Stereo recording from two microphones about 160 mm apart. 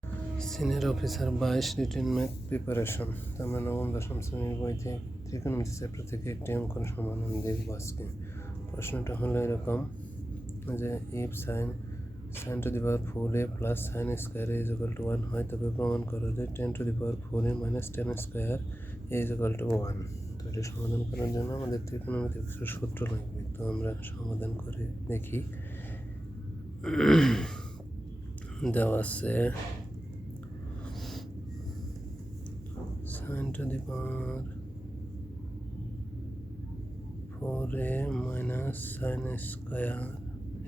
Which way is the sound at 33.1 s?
10° left (ahead or behind).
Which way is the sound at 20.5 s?
20° left (ahead or behind).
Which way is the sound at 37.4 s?
10° left (ahead or behind).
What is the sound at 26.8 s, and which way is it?
Throat clearing, 5° left (ahead or behind).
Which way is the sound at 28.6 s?
10° left (ahead or behind).